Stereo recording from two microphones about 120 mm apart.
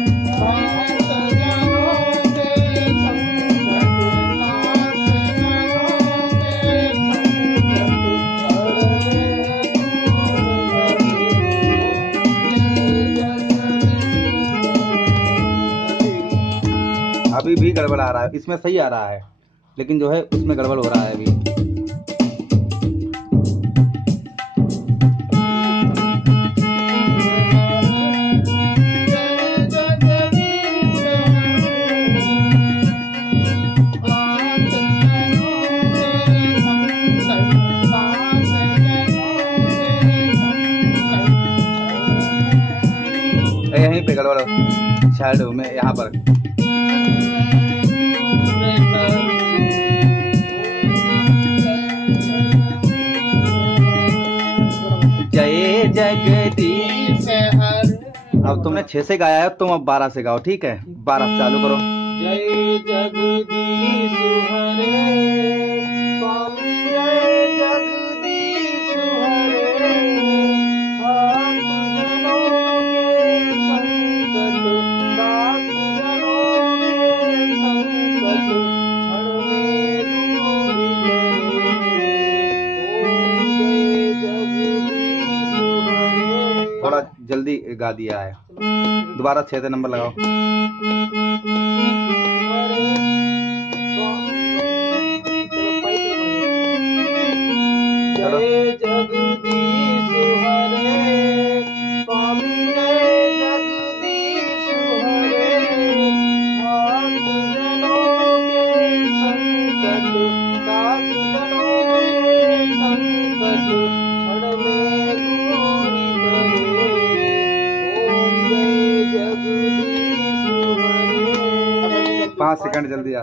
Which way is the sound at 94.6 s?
20° left (ahead or behind).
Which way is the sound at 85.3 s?
20° left (ahead or behind).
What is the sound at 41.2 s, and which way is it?
Music, 20° left (ahead or behind).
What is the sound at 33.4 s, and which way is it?
Tabla, 20° left (ahead or behind).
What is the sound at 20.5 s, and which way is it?
Music, 45° right (ahead or behind).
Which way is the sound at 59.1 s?
15° right (ahead or behind).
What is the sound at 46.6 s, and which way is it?
Music, 20° left (ahead or behind).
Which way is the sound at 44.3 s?
20° left (ahead or behind).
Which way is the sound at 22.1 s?
20° left (ahead or behind).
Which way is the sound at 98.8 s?
20° left (ahead or behind).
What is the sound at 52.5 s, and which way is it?
Organ, 20° left (ahead or behind).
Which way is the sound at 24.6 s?
20° left (ahead or behind).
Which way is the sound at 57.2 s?
70° left (ahead or behind).